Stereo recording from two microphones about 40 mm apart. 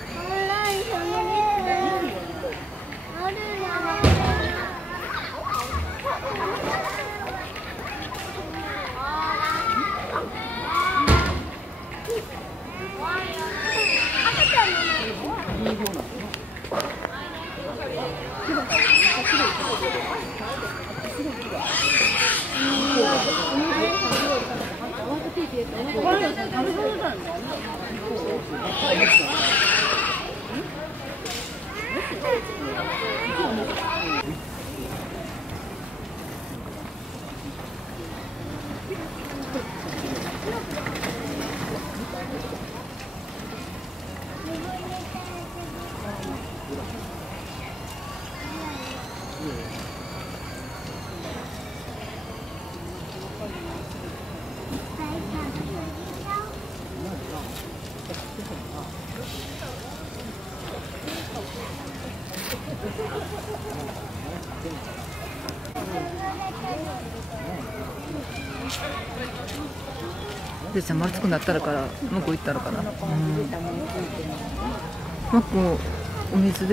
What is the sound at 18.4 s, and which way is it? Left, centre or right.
Squawk, left.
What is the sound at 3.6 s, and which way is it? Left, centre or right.
Music, right.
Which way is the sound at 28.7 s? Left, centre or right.
Left.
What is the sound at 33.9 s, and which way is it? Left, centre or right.
Children playing, left.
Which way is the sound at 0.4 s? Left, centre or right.
Right.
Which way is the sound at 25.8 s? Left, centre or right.
Right.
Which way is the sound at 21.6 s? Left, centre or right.
Left.